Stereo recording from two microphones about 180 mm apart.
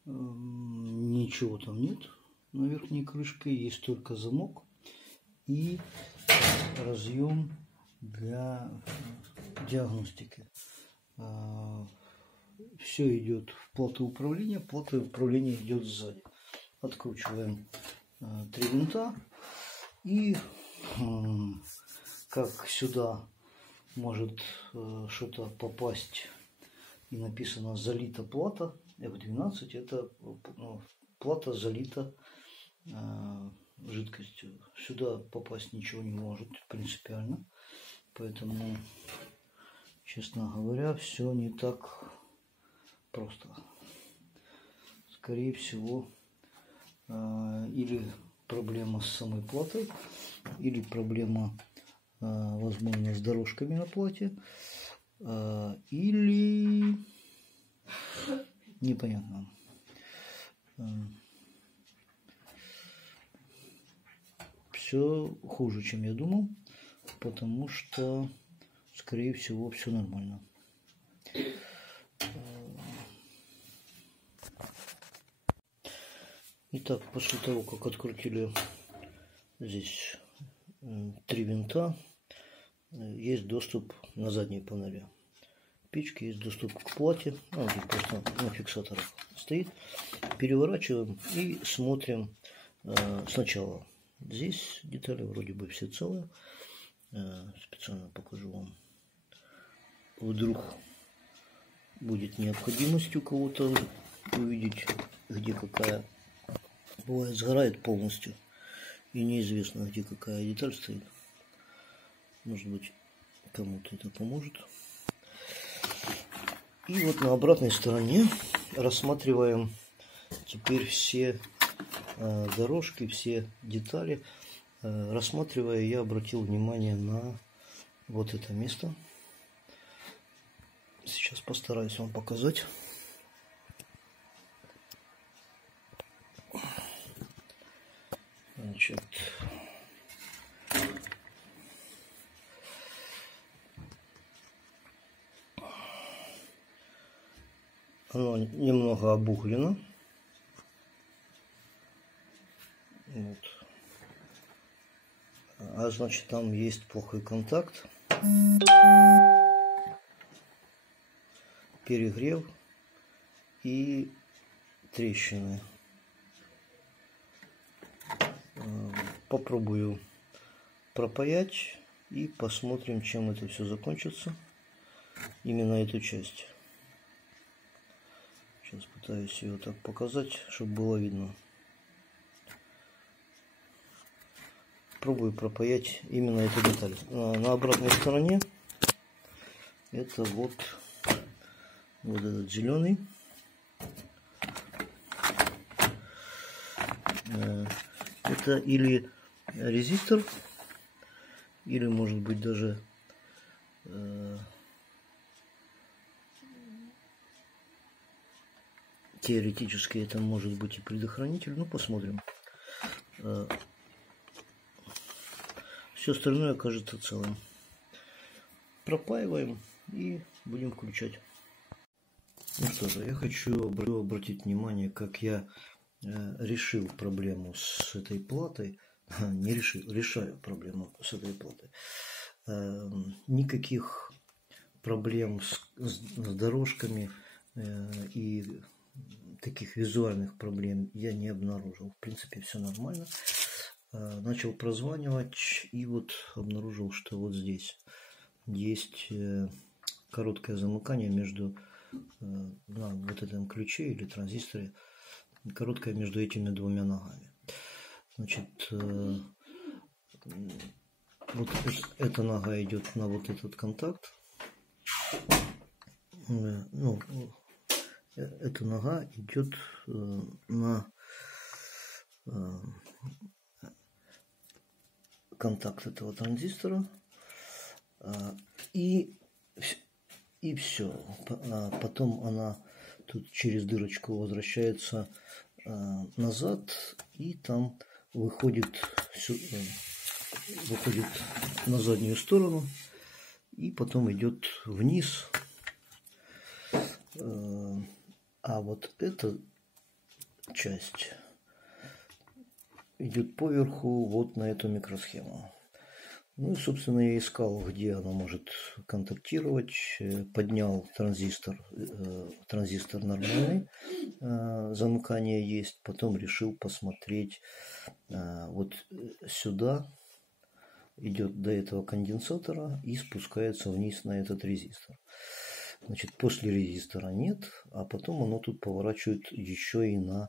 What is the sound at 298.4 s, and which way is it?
Speech, centre (ahead or behind).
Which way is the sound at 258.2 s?
5° right (ahead or behind).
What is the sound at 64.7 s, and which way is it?
Speech, 15° left (ahead or behind).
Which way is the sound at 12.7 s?
10° left (ahead or behind).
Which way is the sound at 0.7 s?
Centre (ahead or behind).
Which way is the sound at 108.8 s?
5° right (ahead or behind).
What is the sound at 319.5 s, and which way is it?
Speech, 10° right (ahead or behind).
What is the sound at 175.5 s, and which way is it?
Speech, 10° left (ahead or behind).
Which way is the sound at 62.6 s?
15° left (ahead or behind).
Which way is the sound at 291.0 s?
Centre (ahead or behind).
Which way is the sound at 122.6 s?
10° right (ahead or behind).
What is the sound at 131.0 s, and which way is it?
Speech, 5° right (ahead or behind).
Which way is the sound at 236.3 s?
15° left (ahead or behind).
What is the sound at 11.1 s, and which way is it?
Mantra, 20° left (ahead or behind).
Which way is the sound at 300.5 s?
5° right (ahead or behind).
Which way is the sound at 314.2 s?
10° left (ahead or behind).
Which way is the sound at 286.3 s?
Centre (ahead or behind).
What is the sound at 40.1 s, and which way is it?
Speech, centre (ahead or behind).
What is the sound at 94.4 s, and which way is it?
Speech, 5° right (ahead or behind).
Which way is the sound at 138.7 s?
Centre (ahead or behind).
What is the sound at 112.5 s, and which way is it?
Speech, 5° right (ahead or behind).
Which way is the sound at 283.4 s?
5° right (ahead or behind).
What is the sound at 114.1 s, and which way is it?
Speech, 40° right (ahead or behind).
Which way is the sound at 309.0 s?
Centre (ahead or behind).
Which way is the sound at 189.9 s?
15° left (ahead or behind).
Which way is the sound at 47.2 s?
10° left (ahead or behind).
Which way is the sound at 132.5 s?
65° right (ahead or behind).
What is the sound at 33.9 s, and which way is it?
Speech, 5° left (ahead or behind).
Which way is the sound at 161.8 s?
10° left (ahead or behind).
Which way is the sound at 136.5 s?
65° right (ahead or behind).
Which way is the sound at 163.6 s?
10° left (ahead or behind).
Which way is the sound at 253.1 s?
5° right (ahead or behind).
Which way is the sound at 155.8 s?
15° left (ahead or behind).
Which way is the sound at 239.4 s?
15° left (ahead or behind).